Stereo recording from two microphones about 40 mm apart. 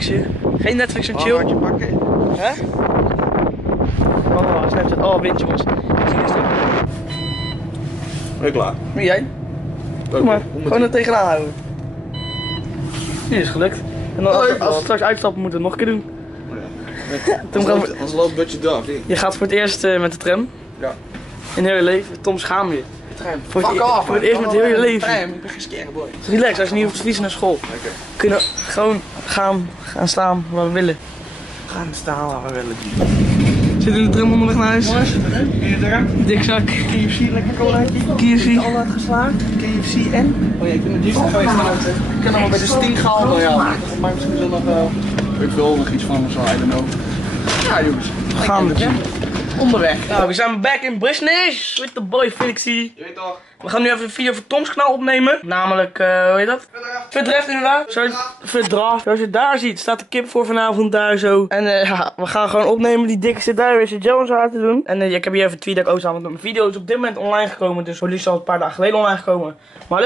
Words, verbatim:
Geen Netflix en chill. Oh, pakken. Hè? Oh, Snapchat. Oh, wind jongens. Ben je klaar? Ben jij? Kom maar, gewoon er tegenaan houden. Nu is het gelukt. En dan, als, als we straks uitstappen moeten we het nog een keer doen. Ja. Toen gaan we... Anders loopt het budget af. Je gaat voor het eerst uh, met de tram. Ja. In heel je leven. Tom, schaam je. Tram. Voor het, off, voor het eerst met heel je leven. Tram, ik ben geen scare boy. Relax, als je niet hoeft te fietsen naar school. Okay. Kunnen gewoon gaan, gaan staan waar we willen. Gaan staan waar we willen. Zit in de tram onderweg naar huis. In de tram. Dikzak. K F C, lekker colaatje. K F C. Al uitgeslagen. K F C en? Oh ja, ik ben het juist geweest. Ik kan nog wel bij de stinkgaal bij jou. Maar misschien zo nog wel. Ik wil nog iets van of zo, I don't know. Ja jongens. Gaan we het onderweg. Nou, we zijn back in business with the boy Felixie. Je weet toch? We gaan nu even een video voor Toms kanaal opnemen. Namelijk, uh, hoe heet dat? Verdraft inderdaad. Verdraft. Zoals je daar ziet, staat de kip voor vanavond daar zo. En uh, ja, we gaan gewoon opnemen. Die dikke zit daar weer zijn gel en zo aan te doen. En uh, ik heb hier even een tweet dat ik ook samen met mijn video is op dit moment online gekomen. Dus voor liefst al een paar dagen geleden online gekomen. Maar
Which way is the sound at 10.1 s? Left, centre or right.
Left.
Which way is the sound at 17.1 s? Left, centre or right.
Left.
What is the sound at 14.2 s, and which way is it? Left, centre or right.
Speech, left.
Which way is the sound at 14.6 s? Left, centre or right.
Left.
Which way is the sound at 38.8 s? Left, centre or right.
Left.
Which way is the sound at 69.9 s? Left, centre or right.
Right.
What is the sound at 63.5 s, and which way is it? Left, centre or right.
Speech, right.